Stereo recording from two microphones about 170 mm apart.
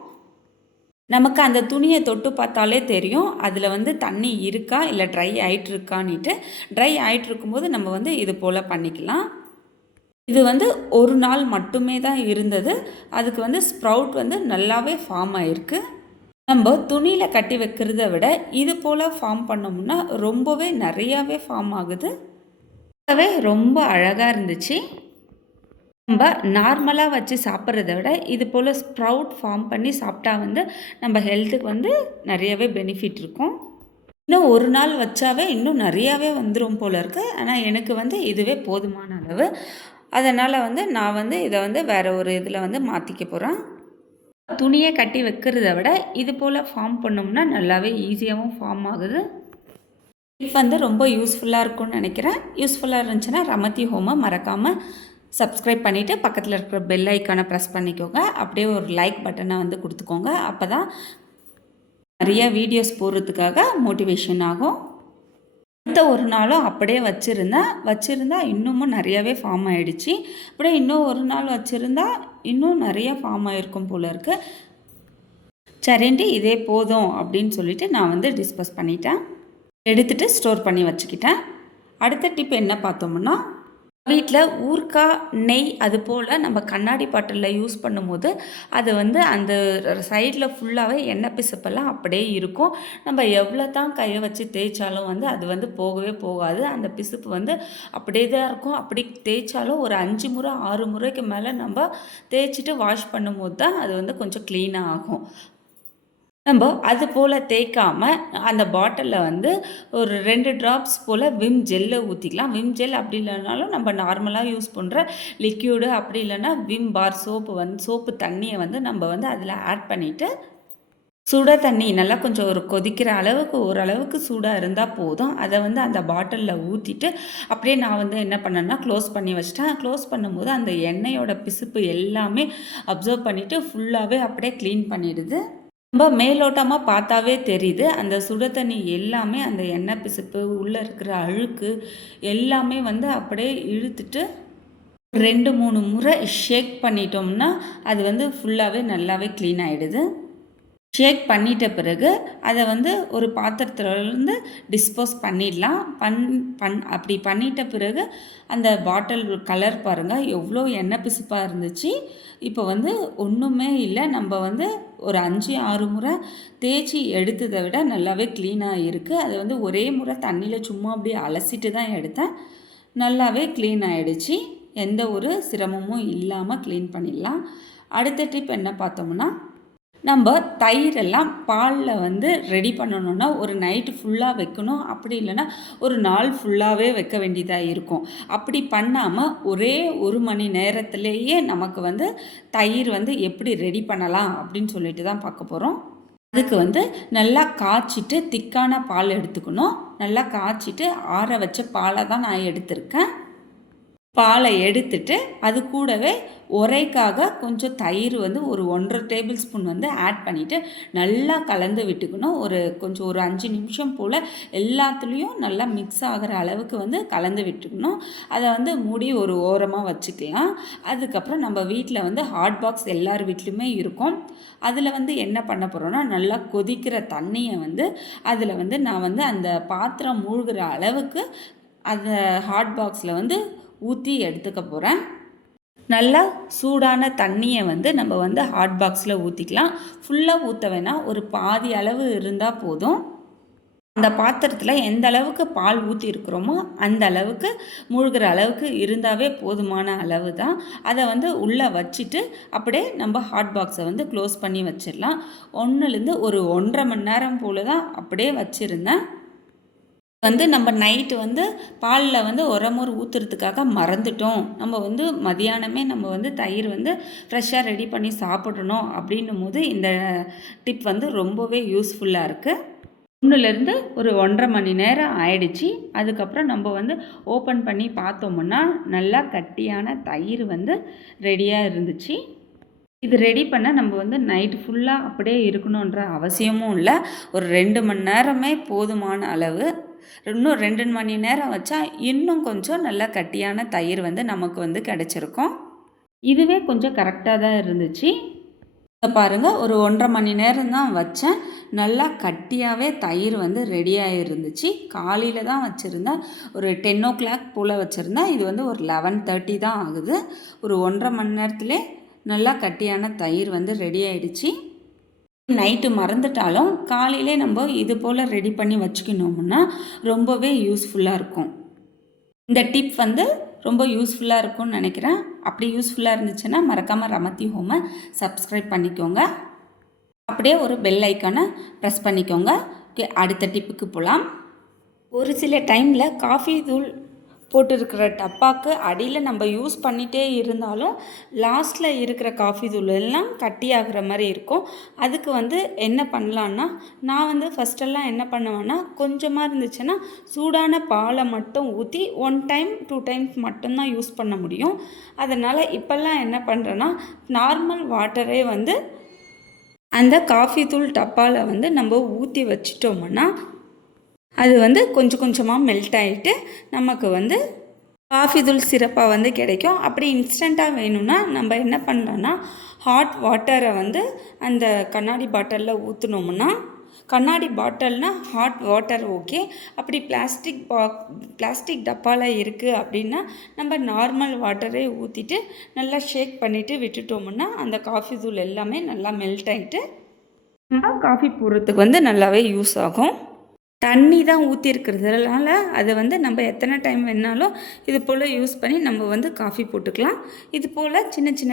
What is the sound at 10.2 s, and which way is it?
A woman's voice, 30° left (ahead or behind).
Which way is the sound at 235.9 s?
45° left (ahead or behind).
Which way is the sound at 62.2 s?
35° left (ahead or behind).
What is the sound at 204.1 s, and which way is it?
A woman's voice, 35° left (ahead or behind).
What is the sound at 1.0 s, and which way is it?
A woman's voice, 35° left (ahead or behind).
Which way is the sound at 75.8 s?
40° left (ahead or behind).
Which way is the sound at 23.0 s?
45° left (ahead or behind).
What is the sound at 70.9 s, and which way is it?
A woman's voice, 30° left (ahead or behind).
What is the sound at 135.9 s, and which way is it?
A woman's voice, 40° left (ahead or behind).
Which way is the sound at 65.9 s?
40° left (ahead or behind).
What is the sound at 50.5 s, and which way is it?
A woman's voice, 35° left (ahead or behind).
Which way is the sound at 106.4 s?
50° left (ahead or behind).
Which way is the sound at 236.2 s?
40° left (ahead or behind).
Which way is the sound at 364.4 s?
55° left (ahead or behind).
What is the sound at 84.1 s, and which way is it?
A woman's voice, 50° left (ahead or behind).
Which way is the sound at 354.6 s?
45° left (ahead or behind).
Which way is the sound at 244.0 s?
45° left (ahead or behind).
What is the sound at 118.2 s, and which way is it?
A woman's voice, 45° left (ahead or behind).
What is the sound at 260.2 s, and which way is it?
A woman's voice, 45° left (ahead or behind).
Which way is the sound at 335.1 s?
45° left (ahead or behind).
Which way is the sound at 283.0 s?
50° left (ahead or behind).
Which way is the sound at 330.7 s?
35° left (ahead or behind).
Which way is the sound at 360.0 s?
50° left (ahead or behind).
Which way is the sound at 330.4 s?
35° left (ahead or behind).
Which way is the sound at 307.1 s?
25° left (ahead or behind).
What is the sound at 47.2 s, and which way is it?
Speech, 55° left (ahead or behind).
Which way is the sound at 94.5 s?
45° left (ahead or behind).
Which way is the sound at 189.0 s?
35° left (ahead or behind).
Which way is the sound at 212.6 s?
35° left (ahead or behind).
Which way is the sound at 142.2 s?
40° left (ahead or behind).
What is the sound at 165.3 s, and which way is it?
A woman's voice, 35° left (ahead or behind).